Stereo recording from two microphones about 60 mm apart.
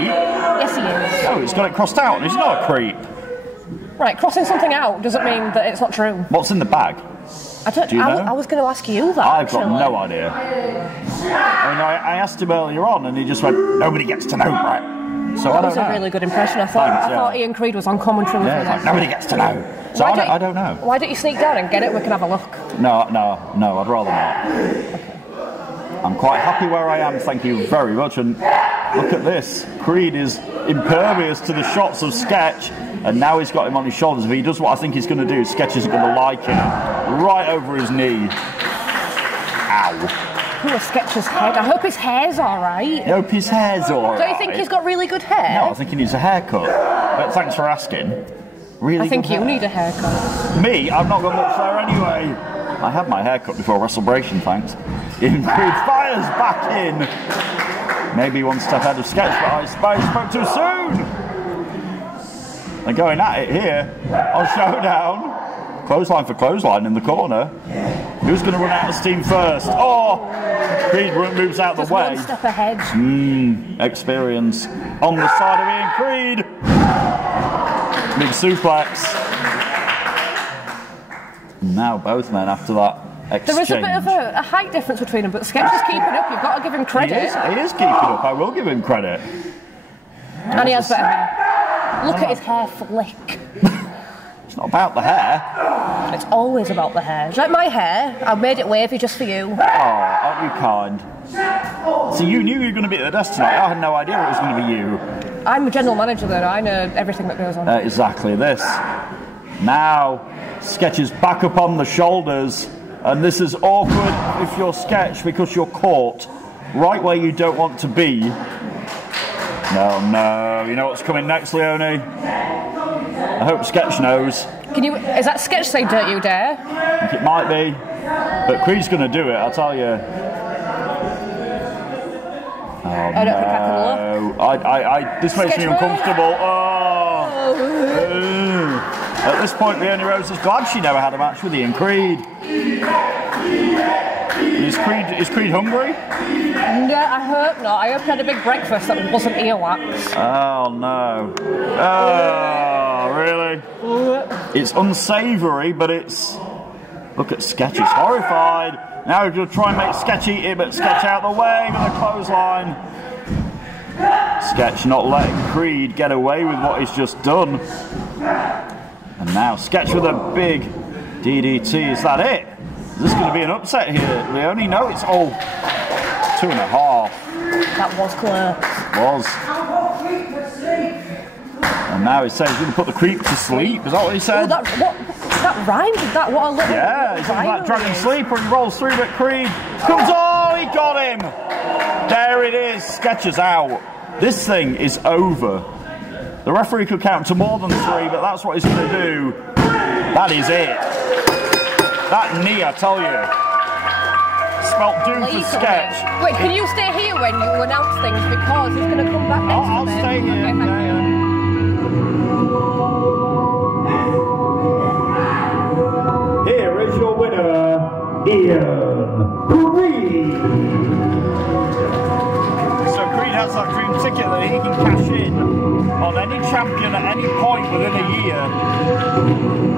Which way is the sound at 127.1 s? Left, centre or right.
Right.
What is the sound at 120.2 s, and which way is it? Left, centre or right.
Speech, right.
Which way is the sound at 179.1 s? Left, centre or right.
Right.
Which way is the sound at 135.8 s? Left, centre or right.
Right.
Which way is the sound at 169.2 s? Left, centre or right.
Right.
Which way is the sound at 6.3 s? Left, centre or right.
Right.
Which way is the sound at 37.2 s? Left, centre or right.
Right.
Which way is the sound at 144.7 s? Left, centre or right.
Right.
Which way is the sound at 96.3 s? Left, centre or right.
Left.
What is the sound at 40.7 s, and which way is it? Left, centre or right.
A woman's voice, left.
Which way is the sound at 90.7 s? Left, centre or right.
Left.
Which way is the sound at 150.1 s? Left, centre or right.
Right.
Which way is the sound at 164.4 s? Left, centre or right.
Right.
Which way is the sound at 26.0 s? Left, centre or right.
Right.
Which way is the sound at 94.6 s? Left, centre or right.
Right.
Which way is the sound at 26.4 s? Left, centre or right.
Right.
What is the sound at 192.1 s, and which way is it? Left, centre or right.
A man's voice, right.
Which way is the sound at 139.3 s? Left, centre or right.
Right.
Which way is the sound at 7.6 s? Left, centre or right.
Left.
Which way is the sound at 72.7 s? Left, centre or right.
Right.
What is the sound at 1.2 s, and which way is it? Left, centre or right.
A man's voice, right.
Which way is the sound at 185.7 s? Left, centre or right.
Left.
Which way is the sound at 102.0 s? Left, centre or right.
Right.